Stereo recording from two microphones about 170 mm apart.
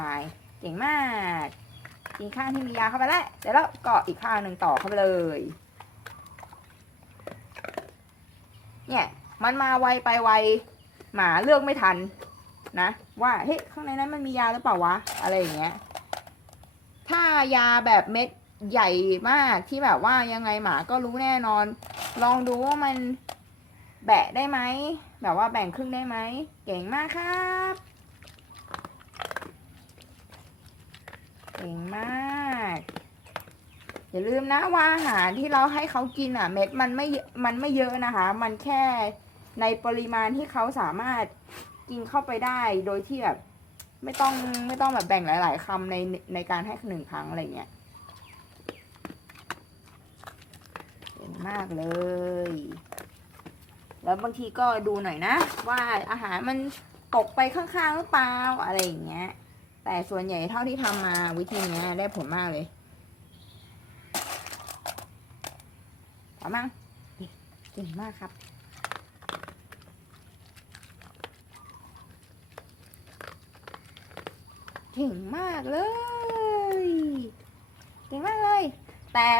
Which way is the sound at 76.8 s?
15° left (ahead or behind).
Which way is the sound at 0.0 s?
15° left (ahead or behind).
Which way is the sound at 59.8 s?
15° left (ahead or behind).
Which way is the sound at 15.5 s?
25° left (ahead or behind).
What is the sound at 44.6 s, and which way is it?
A woman's voice, 15° left (ahead or behind).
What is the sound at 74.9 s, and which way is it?
Speech, 20° left (ahead or behind).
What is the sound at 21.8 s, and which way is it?
A woman's voice, 35° left (ahead or behind).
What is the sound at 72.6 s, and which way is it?
Walk, centre (ahead or behind).